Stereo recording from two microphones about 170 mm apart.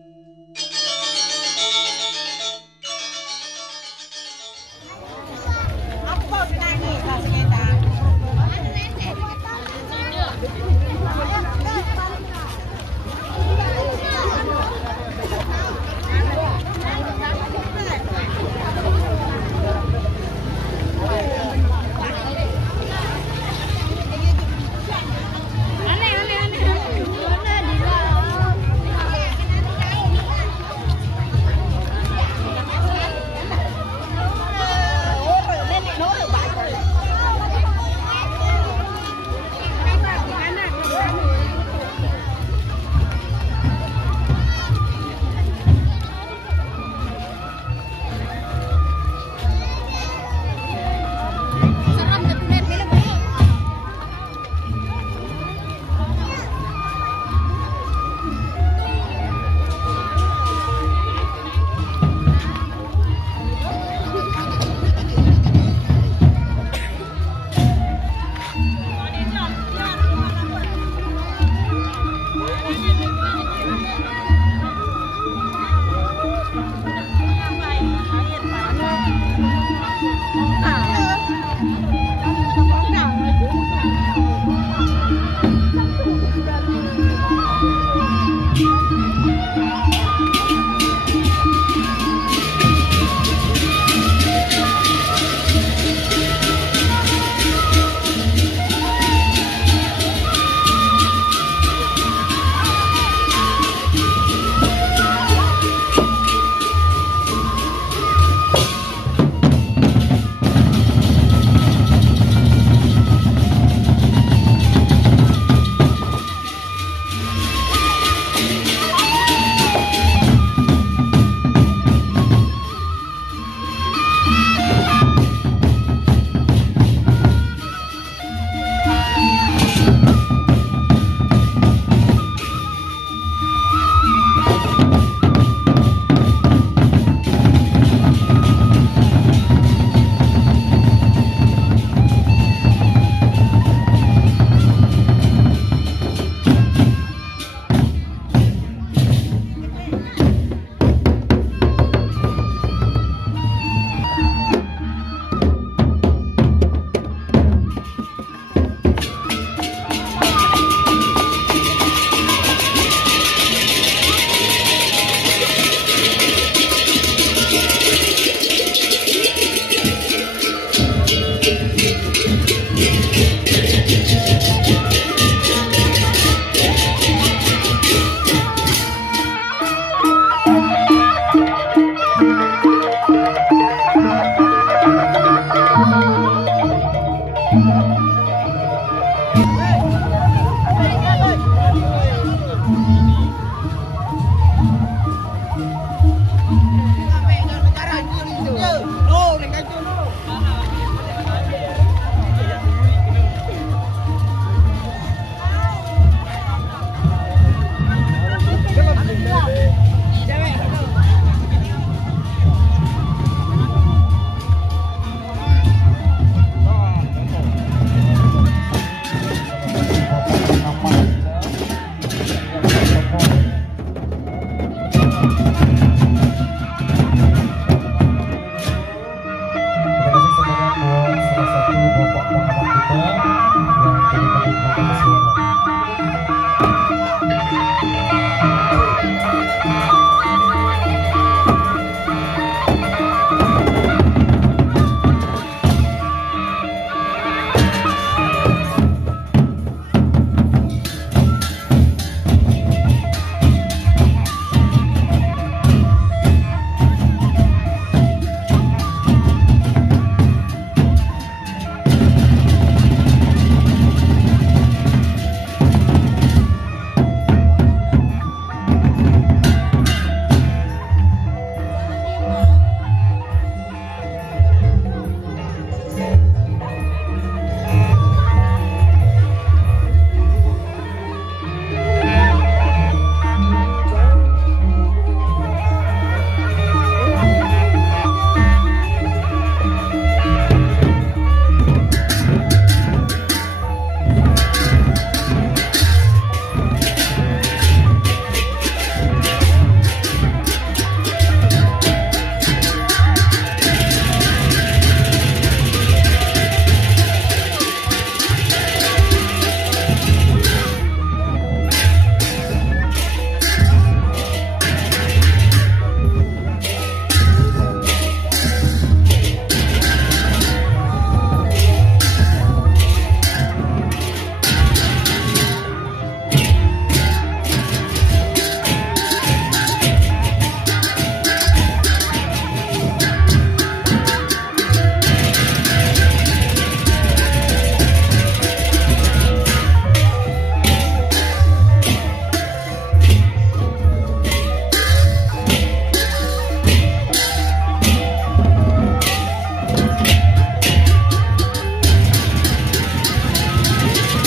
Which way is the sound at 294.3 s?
20° right (ahead or behind).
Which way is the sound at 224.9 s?
Centre (ahead or behind).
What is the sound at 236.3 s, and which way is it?
Music, centre (ahead or behind).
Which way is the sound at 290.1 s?
5° right (ahead or behind).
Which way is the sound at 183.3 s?
10° right (ahead or behind).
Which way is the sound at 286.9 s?
5° right (ahead or behind).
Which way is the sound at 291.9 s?
20° right (ahead or behind).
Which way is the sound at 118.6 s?
Centre (ahead or behind).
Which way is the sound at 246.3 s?
Centre (ahead or behind).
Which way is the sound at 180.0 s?
10° left (ahead or behind).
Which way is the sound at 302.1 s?
20° right (ahead or behind).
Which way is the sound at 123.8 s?
Centre (ahead or behind).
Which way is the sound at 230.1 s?
Centre (ahead or behind).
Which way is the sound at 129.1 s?
Centre (ahead or behind).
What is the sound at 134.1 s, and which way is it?
Music, centre (ahead or behind).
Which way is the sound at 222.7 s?
5° left (ahead or behind).